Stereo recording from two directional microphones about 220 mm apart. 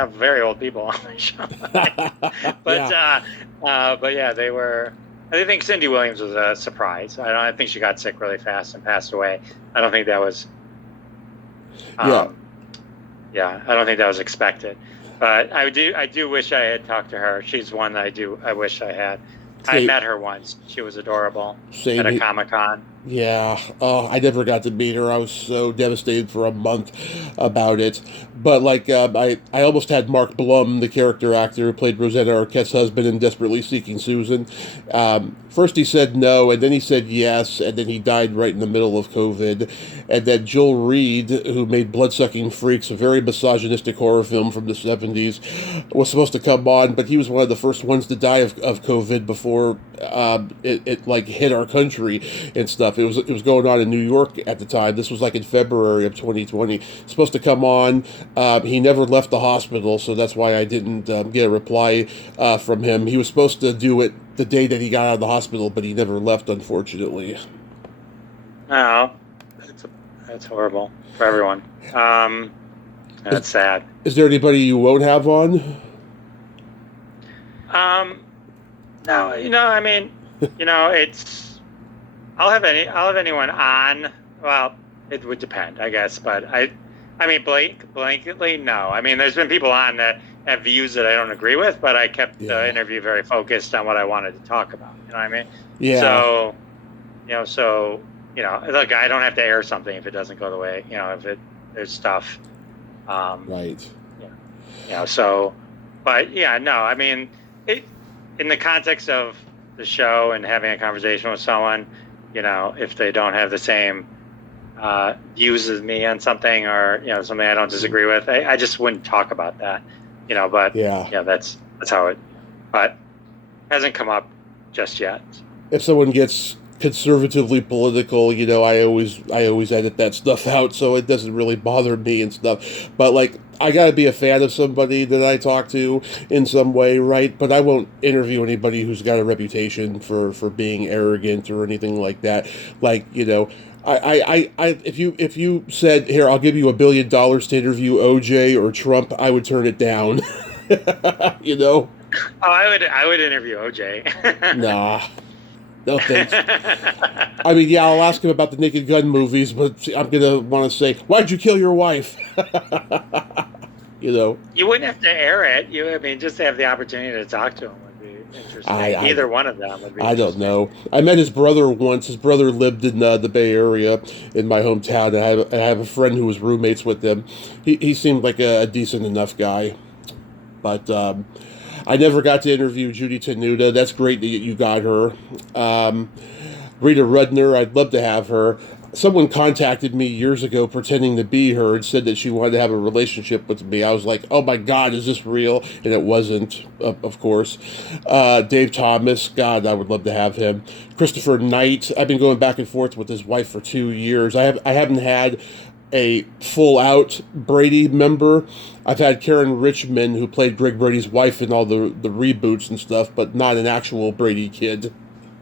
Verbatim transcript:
have very old people on my show. but yeah. Uh, uh, but yeah, they were. I think Cindy Williams was a surprise. I don't. I think she got sick really fast and passed away. I don't think that was. Um, yeah. Yeah, I don't think that was expected. But I do. I do wish I had talked to her. She's one that I do. I wish I had. I met her once. She was adorable Same at a Comic-Con. Yeah. Oh, I never got to meet her. I was so devastated for a month about it. But, like, uh, I, I almost had Mark Blum, the character actor who played Rosanna Arquette's husband in Desperately Seeking Susan. Um, first he said no, and then he said yes, and then he died right in the middle of COVID. And then Joel Reed, who made Bloodsucking Freaks, a very misogynistic horror film from the seventies, was supposed to come on, but he was one of the first ones to die of, of COVID before uh, it, it, like, hit our country and stuff. It was it was going on in New York at the time. This was like in February of twenty twenty. Supposed to come on. Uh, he never left the hospital, so that's why I didn't um, get a reply uh, from him. He was supposed to do it the day that he got out of the hospital, but he never left, unfortunately. Oh, that's, a, that's horrible for everyone. Um, that's is, sad. Is there anybody you won't have on? Um, no, you know, I mean, you know, it's... I'll have any. I'll have anyone on. Well, it would depend, I guess. But I, I mean, blank, blanketly, no. I mean, there's been people on that have views that I don't agree with, but I kept yeah. the interview very focused on what I wanted to talk about. You know what I mean? Yeah. So, you know, so you know, look, I don't have to air something if it doesn't go the way. You know, if it there's stuff. Um, right. Yeah. You know. So, but yeah, no. I mean, it in the context of the show and having a conversation with someone. You know, if they don't have the same uh, views as me on something, or you know, something I don't disagree with, I, I just wouldn't talk about that. You know, but yeah, yeah, that's that's how it. But hasn't come up just yet. If someone gets conservatively political, you know, I always I always edit that stuff out, so it doesn't really bother me and stuff. But like, I gotta be a fan of somebody that I talk to in some way, right? But I won't interview anybody who's got a reputation for, for being arrogant or anything like that. Like, you know, I, I, I, if you if you said, here, I'll give you a billion dollars to interview O J or Trump, I would turn it down. You know? Oh, I would I would interview O J. Nah. No thanks. I mean, yeah, I'll ask him about the Naked Gun movies, but I'm going to want to say, why'd you kill your wife? You know. You wouldn't have to air it. You, I mean, just to have the opportunity to talk to him would be interesting. I, I, Either one of them would be I don't know. I met his brother once. His brother lived in uh, the Bay Area in my hometown. I have, I have a friend who was roommates with him. He, he seemed like a, a decent enough guy. But... Um, I never got to interview Judy Tenuta. That's great that you got her. Um, Rita Rudner, I'd love to have her. Someone contacted me years ago pretending to be her and said that she wanted to have a relationship with me. I was like, oh my God, is this real? And it wasn't, of course. Uh, Dave Thomas, God, I would love to have him. Christopher Knight, I've been going back and forth with his wife for two years. I have I haven't had a full-out Brady member. I've had Karen Richmond, who played Greg Brady's wife in all the, the reboots and stuff, but not an actual Brady kid.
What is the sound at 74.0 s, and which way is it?
Speech, 30° left (ahead or behind).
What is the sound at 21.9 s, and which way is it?
Speech, 30° left (ahead or behind).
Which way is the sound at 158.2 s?
30° left (ahead or behind).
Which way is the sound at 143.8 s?
30° left (ahead or behind).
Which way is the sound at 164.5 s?
15° left (ahead or behind).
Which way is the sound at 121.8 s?
15° left (ahead or behind).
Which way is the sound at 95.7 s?
30° left (ahead or behind).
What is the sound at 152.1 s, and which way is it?
A man's voice, 15° left (ahead or behind).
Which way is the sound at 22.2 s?
15° left (ahead or behind).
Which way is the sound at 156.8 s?
15° left (ahead or behind).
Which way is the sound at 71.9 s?
15° left (ahead or behind).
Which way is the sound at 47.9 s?
30° left (ahead or behind).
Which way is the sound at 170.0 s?
30° left (ahead or behind).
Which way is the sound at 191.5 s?
30° left (ahead or behind).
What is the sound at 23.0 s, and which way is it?
Speech, 25° left (ahead or behind).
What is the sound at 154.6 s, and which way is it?
A man's voice, 30° left (ahead or behind).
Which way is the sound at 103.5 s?
30° left (ahead or behind).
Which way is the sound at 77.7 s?
15° left (ahead or behind).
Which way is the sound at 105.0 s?
15° left (ahead or behind).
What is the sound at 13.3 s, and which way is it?
A man's voice, 15° left (ahead or behind).